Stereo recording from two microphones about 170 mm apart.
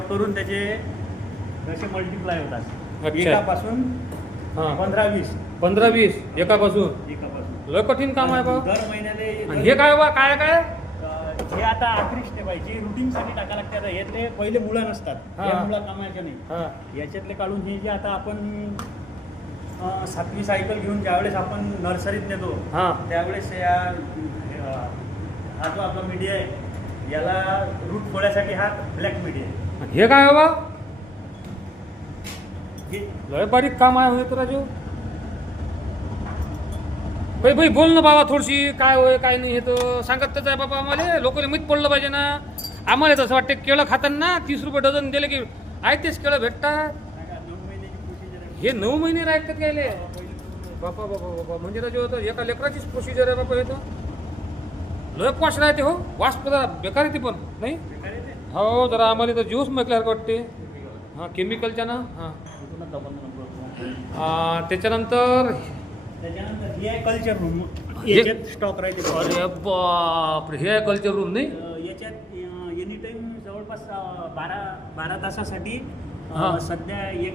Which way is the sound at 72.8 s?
20° left (ahead or behind).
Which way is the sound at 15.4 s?
35° left (ahead or behind).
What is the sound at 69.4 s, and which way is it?
Speech, centre (ahead or behind).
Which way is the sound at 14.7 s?
45° left (ahead or behind).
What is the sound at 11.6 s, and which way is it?
Speech, 20° left (ahead or behind).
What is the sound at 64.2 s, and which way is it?
Speech, 5° left (ahead or behind).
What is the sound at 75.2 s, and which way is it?
A man's voice, 40° left (ahead or behind).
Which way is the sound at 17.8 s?
40° left (ahead or behind).